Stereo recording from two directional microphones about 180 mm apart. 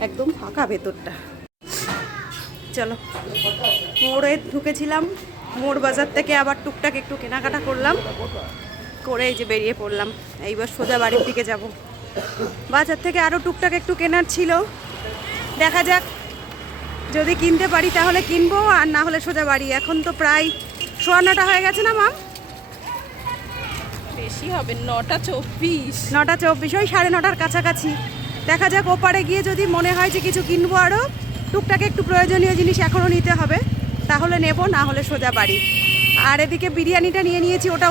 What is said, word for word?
একদম ফাঁকা ভেতরটা। চলো, মোড়ে ঢুকেছিলাম, মোড় বাজার থেকে আবার টুকটাক একটু কেনাকাটা করলাম, করে এই যে বেরিয়ে পড়লাম। এইবার সোজা বাড়ির দিকে যাব। বাজার থেকে আরও টুকটাক একটু কেনার ছিল, দেখা যাক যদি কিনতে পারি তাহলে কিনবো, আর না হলে সোজা বাড়ি। এখন তো প্রায় সোয়া নটা হয়ে গেছে না মাম? বেশি হবে, নটা চব্বিশ নটা চব্বিশ ওই সাড়ে নটার কাছাকাছি। দেখা যাক ওপারে গিয়ে যদি মনে হয় যে কিছু কিনবো, আরও টুকটাক একটু প্রয়োজনীয় জিনিস এখনও নিতে হবে, তাহলে নেব, না হলে সোজা বাড়ি। আর এদিকে বিরিয়ানিটা নিয়ে নিয়েছি, ওটা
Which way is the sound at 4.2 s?
5° right (ahead or behind).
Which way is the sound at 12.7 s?
Centre (ahead or behind).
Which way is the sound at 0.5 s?
15° right (ahead or behind).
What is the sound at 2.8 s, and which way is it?
Speech, 5° right (ahead or behind).